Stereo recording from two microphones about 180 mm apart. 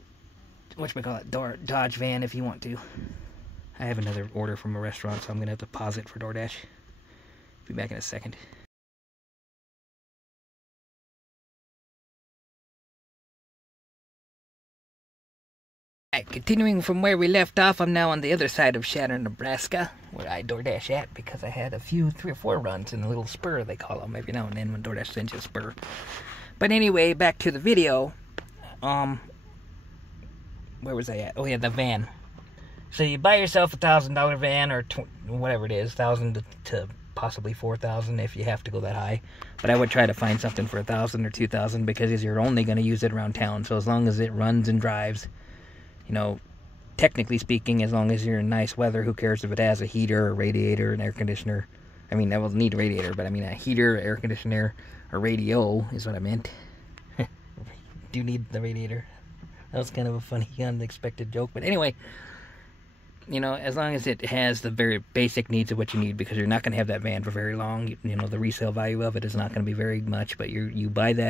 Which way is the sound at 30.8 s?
20° left (ahead or behind).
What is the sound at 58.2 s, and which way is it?
Speech, 10° left (ahead or behind).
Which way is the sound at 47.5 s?
10° left (ahead or behind).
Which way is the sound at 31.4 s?
5° left (ahead or behind).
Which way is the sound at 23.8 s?
Centre (ahead or behind).